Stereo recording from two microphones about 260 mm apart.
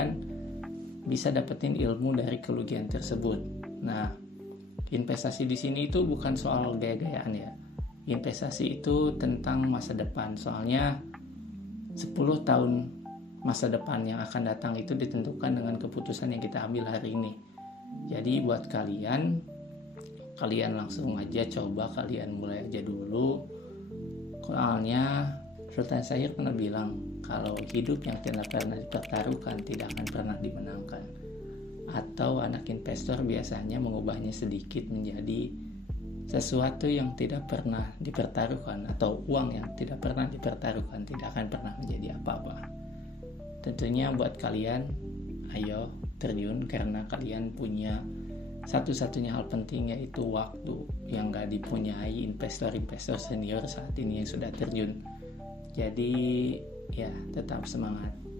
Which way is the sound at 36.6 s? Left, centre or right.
Left.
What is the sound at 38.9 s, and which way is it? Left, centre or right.
Speech, left.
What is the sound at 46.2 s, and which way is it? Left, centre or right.
Speech, left.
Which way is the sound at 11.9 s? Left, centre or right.
Left.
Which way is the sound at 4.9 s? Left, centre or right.
Left.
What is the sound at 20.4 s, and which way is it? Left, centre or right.
Speech, left.